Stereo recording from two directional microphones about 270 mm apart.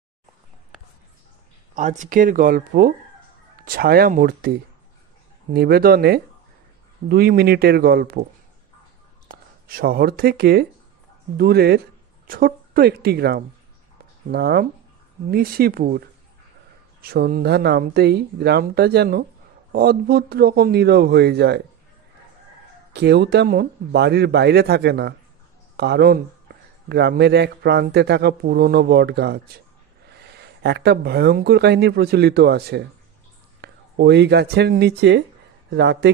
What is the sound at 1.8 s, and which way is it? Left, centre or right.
Speech, right.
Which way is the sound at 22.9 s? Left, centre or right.
Right.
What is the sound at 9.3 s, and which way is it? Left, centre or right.
Speech, right.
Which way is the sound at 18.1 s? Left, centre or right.
Right.